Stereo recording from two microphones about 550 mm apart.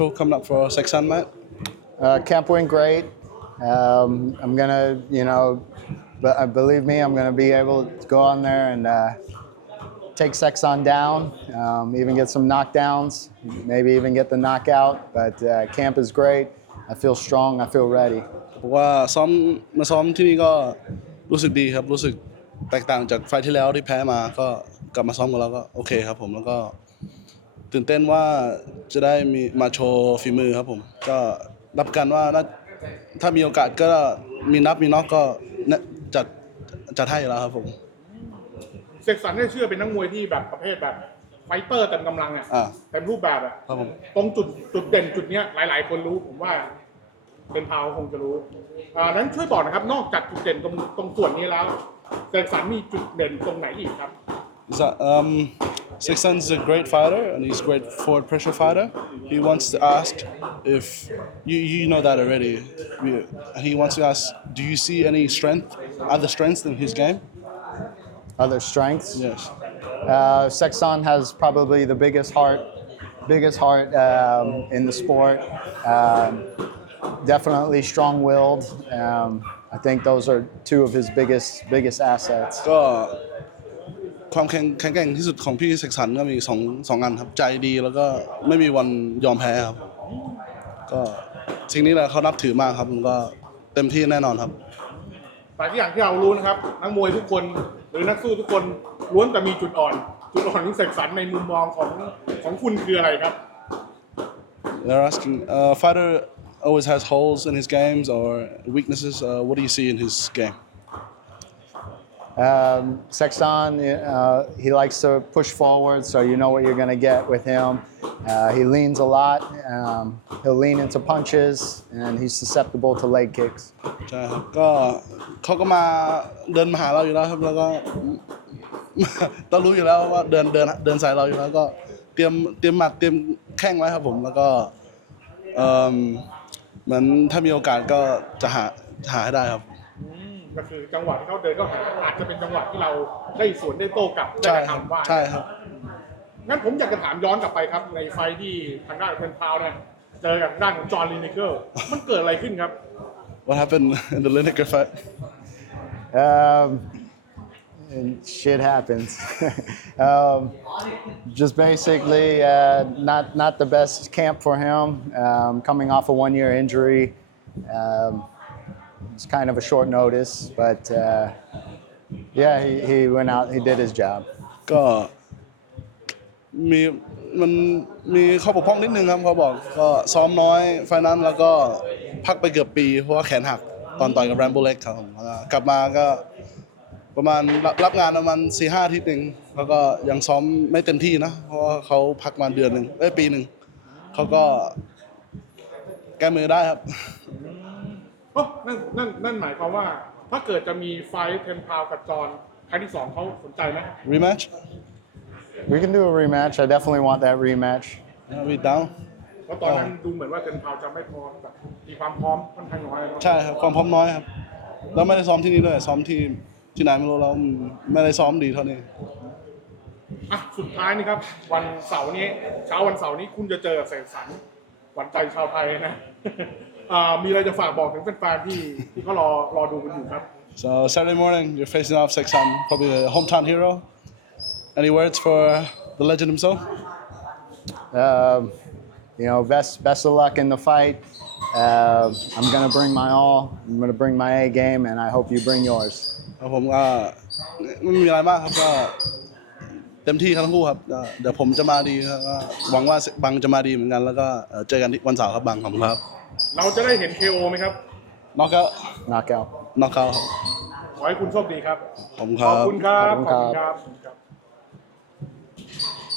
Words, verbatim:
Coming up for six hundred, mate? Uh, camp went great. Um, I'm gonna, you know, but believe me, I'm gonna be able to go on there and uh, take Sexton down, um, even get some knockdowns, maybe even get the knockout. But uh, camp is great. I feel strong. I feel ready. ว่าซ้อมมาซ้อมที่นี่ก็รู้สึกดีครับรู้สึกแตกต่างจากไฟล์ที่แล้วที่แพ้มาก็กลับมาซ้อมกับเราก็โอเคครับผมแล้วก็ตื่นเต้นว่าจะได้มีมาโชว์ฝีมือครับผมก็รับกันว่าถ้ามีโอกาสก็มีนับมีน็อกก็จัดจัดให้แล้วครับผมเสกสรรได้เชื่อเป็นนักมวยที่แบบประเภทแบบไฟเตอร์เต็มกำลังเนี่ยเต็มรูปแบบอ่ะตรงจุดจุดเด่นจุดเนี้ยหลายๆคนรู้ผมว่าเป็นพาวคงจะรู้อ่านั้นช่วยบอกนะครับนอกจากจุดเด่นตรงตรงส่วนนี้แล้วเสกสรรมีจุดเด่นตรงไหนอีกครับ um Sexton's a great fighter and he's a great forward pressure fighter. He wants to ask if you you know that already. He wants to ask, do you see any strength, other strengths in his game? Other strengths? Yes. Uh, Sexton has probably the biggest heart, biggest heart um, in the sport. Um, definitely strong-willed. Um, I think those are two of his biggest biggest assets. ก็ความแข็งแกร่งที่สุดของพี่เสกสรรก็มีสองสองอันครับใจดีแล้วก็ไม่มีวันยอมแพ้ครับก็สิ่งนี้แหละเขานับถือมากครับมันก็เต็มที่แน่นอนครับแต่ที่อย่างที่เรารู้นะครับนักมวยทุกคนหรือนักสู้ทุกคนล้วนแต่มีจุดอ่อนจุดอ่อนของเสกสรรในมุมมองของของคุณคืออะไรครับ They're asking uh, fighter always has holes in his games or weaknesses. Uh, what do you see in his game? Um, Sexton, uh, he likes to push forward, so you know what you're going to get with him. Uh, he leans a lot. Um, he'll lean into punches, and he's susceptible to leg kicks. ใช่ครับก็เขาก็มาเดินมาหาเราอยู่แล้วครับแล้วก็ต้องรู้อยู่แล้วว่าเดินเดินเดินใส่เราอยู่แล้วก็เตรียมเตรียมหมัดเตรียมแข้งไว้ครับผมแล้วก็เหมือนถ้ามีโอกาสก็จะหาหาให้ได้ครับก็คือจังหวะที่เขาเดินก็อาจจะเป็นจังหวะที่เราได้สวนได้โต้กลับได้ทำว่าใช่ครับงั้นผมอยากจะถามย้อนกลับไปครับในไฟที่ทางด้านเป็นพาวเนี่ยเจอกับด้านของจอห์นลินิเกอร์มันเกิดอะไรขึ้นครับ What happened in the Lineker fight? Um, shit happens. um, just basically uh, not not the best camp for him. Um, coming off a one-year injury. Um, It's kind of a short notice, but uh, yeah, he he went out. He did his job. ก็มีมันมีข้อบกพร่องนิดนึงครับเขาบอกก็ซ้อมน้อยไฟนั้นแล้วก็พักไปเกือบปีเพราะว่าแขนหักตอนต่อยกับแรมโบ้เล็กครับกลับมาก็ประมาณรับงานประมาณสี่ห้าอาทิตย์นึงแล้วก็ยังซ้อมไม่เต็มที่นะเพราะว่าเขาพักมาเดือนนึงเอ้ยปีนึงเขาก็แก้มือได้ครับโอ้นั่นนั่นนั่นหมายความว่าถ้าเกิดจะมีไฟท์เทนพาวกับจอห์นครั้งที่สองเขาสนใจไหม Rematch We can do a rematch I definitely want that rematch Yeah we down เพราะตอนนั้นดูเหมือนว่าเทนพาวจะไม่พร้อมแบบมีความพร้อมค่อนข้างน้อยใช่ครับความพร้อมน้อยครับแล้วไม่ได้ซ้อมที่นี่ด้วยซ้อมที่ที่ไหนไม่รู้แล้วไม่ได้ซ้อมดีเท่านี้อ่ะสุดท้ายนี่ครับวันเสาร์นี้เช้าวันเสาร์นี้คุณจะเจอเสกสรรหวานใจชาวไทยนะมีอะไรจะฝากบอกถึงแฟนๆที่ที่เขารอรอดูกันอยู่ครับ So Saturday morning you're facing off Sexton, probably a hometown hero. Any words for the legend himself? Uh, you know, best best of luck in the fight. Uh, I'm gonna bring my all. I'm gonna bring my A game, and I hope you bring yours. ผมก็ไม่มีอะไรมากครับก็เต็มที่ทั้งคู่ครับเดี๋ยวผมจะมาดีก็หวังว่าบังจะมาดีเหมือนกันแล้วก็เจอกันวันเสาร์ครับบังขอบคุณครับเราจะได้เห็น เค โอ ไหมครับ Knockout Knockout Knockout ขอให้คุณโชคดีครับขอบคุณครับขอบคุณครับ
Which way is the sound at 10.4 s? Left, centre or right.
Right.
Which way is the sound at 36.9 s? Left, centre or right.
Left.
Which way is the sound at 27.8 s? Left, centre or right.
Left.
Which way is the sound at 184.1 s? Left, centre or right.
Left.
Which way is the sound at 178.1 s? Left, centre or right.
Left.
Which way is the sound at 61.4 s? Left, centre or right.
Left.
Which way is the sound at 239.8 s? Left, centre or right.
Right.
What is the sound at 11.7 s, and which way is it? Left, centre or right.
A man's voice, right.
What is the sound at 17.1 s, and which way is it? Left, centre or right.
Speech, right.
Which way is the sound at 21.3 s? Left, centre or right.
Left.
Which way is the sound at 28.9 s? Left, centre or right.
Left.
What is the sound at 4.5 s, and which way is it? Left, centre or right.
A man's voice, right.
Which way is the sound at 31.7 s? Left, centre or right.
Left.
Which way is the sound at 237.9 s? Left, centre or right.
Right.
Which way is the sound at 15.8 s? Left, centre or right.
Right.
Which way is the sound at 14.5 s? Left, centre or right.
Right.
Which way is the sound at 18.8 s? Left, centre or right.
Left.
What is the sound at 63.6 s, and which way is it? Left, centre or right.
Speech, left.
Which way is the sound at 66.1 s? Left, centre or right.
Left.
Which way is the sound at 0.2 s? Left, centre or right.
Left.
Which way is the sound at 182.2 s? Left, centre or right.
Left.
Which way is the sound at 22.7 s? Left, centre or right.
Left.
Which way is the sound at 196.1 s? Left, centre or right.
Left.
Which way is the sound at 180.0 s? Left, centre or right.
Left.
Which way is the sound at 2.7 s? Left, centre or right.
Right.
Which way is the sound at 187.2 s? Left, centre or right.
Left.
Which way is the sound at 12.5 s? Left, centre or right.
Right.